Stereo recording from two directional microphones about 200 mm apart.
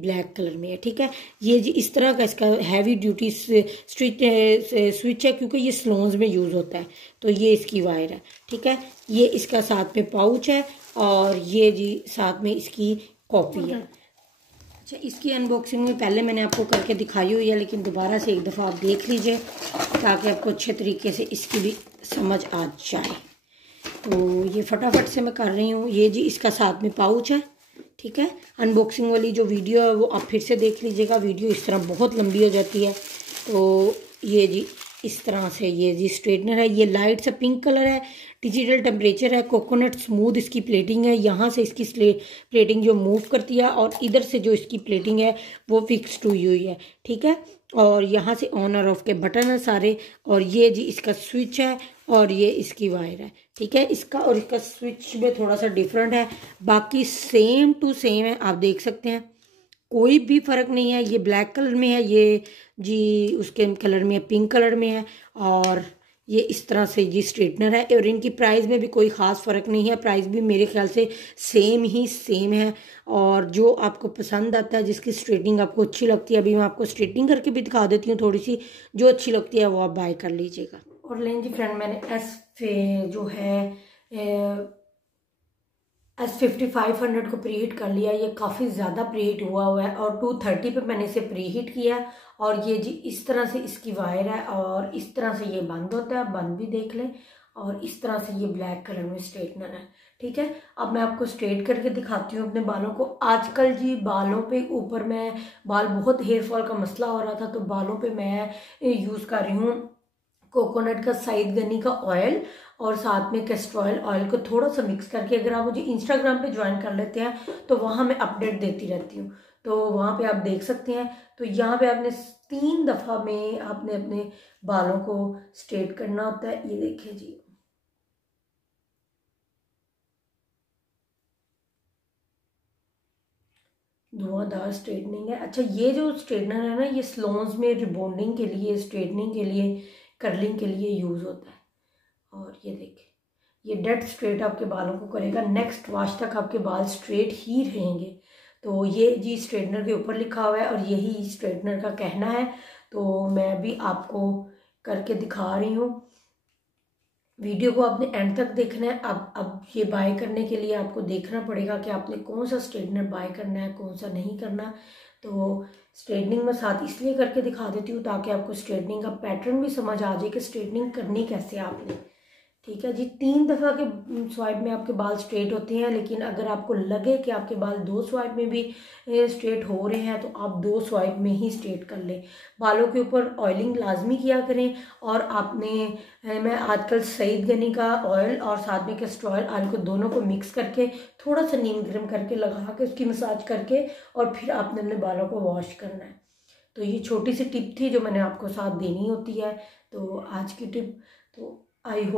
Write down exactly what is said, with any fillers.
Black colour में है। ठीक है, ये इस तरह का इसका हैवी ड्यूटी स्विच स्विच है क्योंकि ये सलोन्स में यूज होता है। तो ये इसकी वायर है। ठीक है, ये इसका साथ में पाउच है और ये जी साथ में इसकी कॉपी है। अच्छा, इसकी अनबॉक्सिंग में पहले मैंने आपको करके दिखाई हुई है, लेकिन दोबारा से एक दफ़ा आप देख लीजिए ताकि आपको अच्छे तरीके से इसकी भी समझ आ जाए। तो ये फटाफट से मैं कर रही हूँ। ये जी इसका साथ में पाउच है। ठीक है, अनबॉक्सिंग वाली जो वीडियो है वो आप फिर से देख लीजिएगा, वीडियो इस तरह बहुत लंबी हो जाती है। तो ये जी इस तरह से ये जी स्ट्रेटनर है। ये लाइट सा पिंक कलर है, डिजिटल टेम्परेचर है, कोकोनट स्मूथ इसकी प्लेटिंग है। यहाँ से इसकी प्लेटिंग जो मूव करती है और इधर से जो इसकी प्लेटिंग है वो फिक्स्ड हुई हुई है। ठीक है, और यहाँ से ऑन और ऑफ के बटन है सारे, और ये जी इसका स्विच है और ये इसकी वायर है। ठीक है, इसका और इसका स्विच में थोड़ा सा डिफरेंट है, बाकी सेम टू सेम है, आप देख सकते हैं कोई भी फ़र्क नहीं है। ये ब्लैक कलर में है, ये जी उसके कलर में है, पिंक कलर में है, और ये इस तरह से जी स्ट्रेटनर है। और इनकी प्राइस में भी कोई ख़ास फ़र्क नहीं है, प्राइस भी मेरे ख्याल से सेम ही सेम है। और जो आपको पसंद आता है, जिसकी स्ट्रेटनिंग आपको अच्छी लगती है, अभी मैं आपको स्ट्रेटनिंग करके भी दिखा देती हूँ थोड़ी सी, जो अच्छी लगती है वो आप बाय कर लीजिएगा। और लें जी फ्रेंड, मैंने एस जो है एस फिफ्टी फाइव हंड्रेड को प्री हीट कर लिया। ये काफ़ी ज़्यादा प्री हीट हुआ हुआ है और टू थर्टी पे मैंने इसे प्री हीट किया। और ये जी इस तरह से इसकी वायर है और इस तरह से ये बंद होता है, बंद भी देख लें, और इस तरह से ये ब्लैक कलर में स्ट्रेटनर है। ठीक है, अब मैं आपको स्ट्रेट करके दिखाती हूँ अपने बालों को। आजकल जी बालों पे ऊपर मैं बाल बहुत हेयर फॉल का मसला हो रहा था, तो बालों पे मैं यूज़ कर रही हूँ कोकोनट का सईद गनी का ऑयल और साथ में कैस्टर ऑयल ऑयल को थोड़ा सा मिक्स करके। अगर आप मुझे इंस्टाग्राम पे ज्वाइन कर लेते हैं तो वहाँ मैं अपडेट देती रहती हूँ, तो वहाँ पे आप देख सकते हैं। तो यहाँ पे आपने तीन दफ़ा में आपने अपने बालों को स्ट्रेट करना होता है। ये देखिए जी, धुआंधार स्ट्रेटनिंग है। अच्छा, ये जो स्ट्रेटनर है ना, ये सलोन्स में रिबॉन्डिंग के लिए, स्ट्रेटनिंग के लिए, कर्लिंग के लिए यूज़ होता है। और ये देखिए, ये डेड स्ट्रेट आपके बालों को करेगा, नेक्स्ट वॉश तक आपके बाल स्ट्रेट ही रहेंगे। तो ये जी स्ट्रेटनर के ऊपर लिखा हुआ है और यही स्ट्रेटनर का कहना है। तो मैं भी आपको करके दिखा रही हूँ। वीडियो को आपने एंड तक देखना है। अब अब ये बाय करने के लिए आपको देखना पड़ेगा कि आपने कौन सा स्ट्रेटनर बाय करना है, कौन सा नहीं करना। तो स्ट्रेटनिंग में साथ इसलिए करके दिखा देती हूँ ताकि आपको स्ट्रेटनिंग का पैटर्न भी समझ आ जाए कि स्ट्रेटनिंग करनी कैसे आपने। ठीक है जी, तीन दफ़ा के स्वाइप में आपके बाल स्ट्रेट होते हैं, लेकिन अगर आपको लगे कि आपके बाल दो स्वाइप में भी स्ट्रेट हो रहे हैं तो आप दो स्वाइप में ही स्ट्रेट कर लें। बालों के ऊपर ऑयलिंग लाजमी किया करें। और आपने मैं आजकल सईद गनी का ऑयल और साथ में कैस्टर ऑयल ऑयल को दोनों को मिक्स करके थोड़ा सा नीम गर्म करके लगा के उसकी मसाज करके और फिर आपने अपने बालों को वॉश करना है। तो ये छोटी सी टिप थी जो मैंने आपको साथ देनी होती है। तो आज की टिप, तो आई होप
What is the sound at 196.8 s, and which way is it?
A woman's voice, centre (ahead or behind).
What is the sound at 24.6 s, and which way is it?
Speech, 35° right (ahead or behind).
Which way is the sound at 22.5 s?
35° right (ahead or behind).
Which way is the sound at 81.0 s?
5° left (ahead or behind).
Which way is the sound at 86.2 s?
Centre (ahead or behind).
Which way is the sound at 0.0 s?
35° right (ahead or behind).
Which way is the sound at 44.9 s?
30° right (ahead or behind).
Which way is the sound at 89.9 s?
Centre (ahead or behind).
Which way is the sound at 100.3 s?
Centre (ahead or behind).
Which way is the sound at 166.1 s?
Centre (ahead or behind).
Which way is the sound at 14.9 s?
40° right (ahead or behind).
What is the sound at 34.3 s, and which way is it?
Speech, 35° right (ahead or behind).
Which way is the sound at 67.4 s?
40° right (ahead or behind).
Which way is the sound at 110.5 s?
Centre (ahead or behind).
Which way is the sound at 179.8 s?
Centre (ahead or behind).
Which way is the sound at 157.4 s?
Centre (ahead or behind).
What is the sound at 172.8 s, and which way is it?
A woman's voice, centre (ahead or behind).